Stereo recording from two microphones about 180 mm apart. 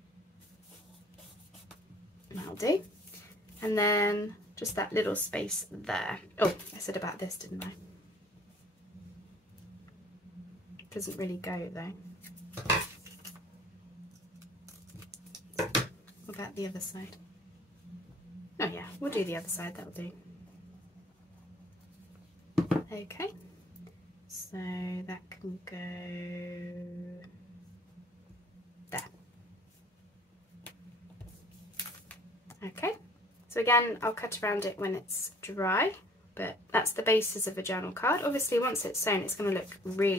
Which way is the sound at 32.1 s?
15° left (ahead or behind).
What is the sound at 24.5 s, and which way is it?
Speech, 15° left (ahead or behind).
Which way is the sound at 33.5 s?
15° left (ahead or behind).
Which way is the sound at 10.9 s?
15° left (ahead or behind).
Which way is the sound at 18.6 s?
15° left (ahead or behind).